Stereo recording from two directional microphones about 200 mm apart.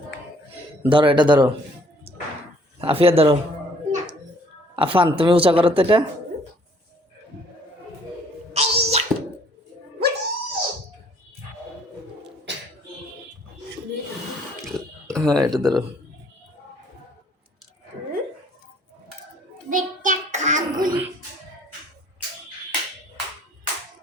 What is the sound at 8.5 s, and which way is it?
Music, 30° right (ahead or behind).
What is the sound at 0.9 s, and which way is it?
Speech, 25° right (ahead or behind).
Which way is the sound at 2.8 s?
30° right (ahead or behind).